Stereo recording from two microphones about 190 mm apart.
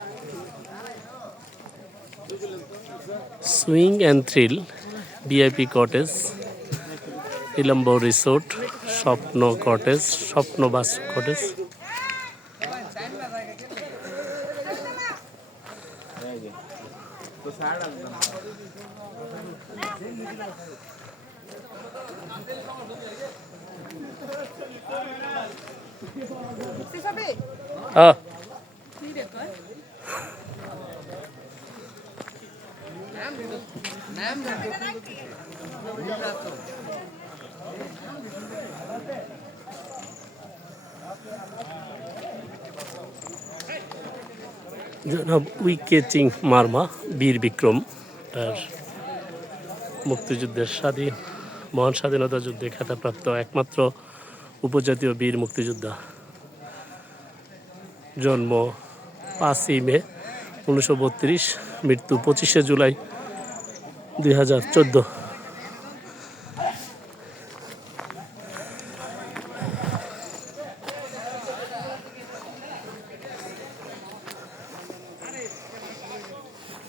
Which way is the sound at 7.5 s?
5° right (ahead or behind).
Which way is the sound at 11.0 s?
5° left (ahead or behind).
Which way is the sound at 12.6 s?
40° right (ahead or behind).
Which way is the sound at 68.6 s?
10° right (ahead or behind).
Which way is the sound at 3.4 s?
5° right (ahead or behind).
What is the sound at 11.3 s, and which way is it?
Speech, 10° right (ahead or behind).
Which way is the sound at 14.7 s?
20° right (ahead or behind).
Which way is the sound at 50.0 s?
5° right (ahead or behind).